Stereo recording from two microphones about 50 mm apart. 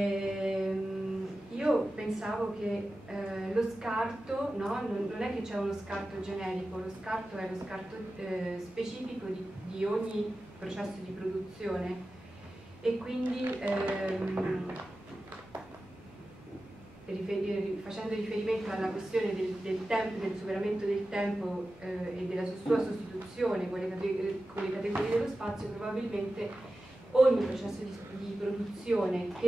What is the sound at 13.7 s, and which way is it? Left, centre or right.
Speech, right.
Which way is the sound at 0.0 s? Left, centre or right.
Centre.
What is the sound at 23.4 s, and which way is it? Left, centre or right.
A woman's voice, centre.